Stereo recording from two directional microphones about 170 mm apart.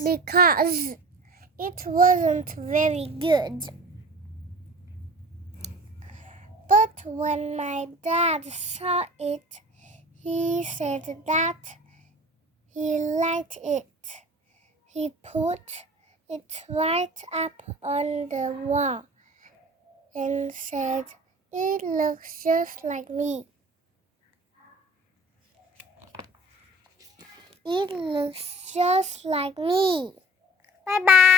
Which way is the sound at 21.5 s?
55° right (ahead or behind).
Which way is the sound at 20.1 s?
50° right (ahead or behind).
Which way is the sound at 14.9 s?
40° right (ahead or behind).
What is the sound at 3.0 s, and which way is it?
A child's voice, 30° right (ahead or behind).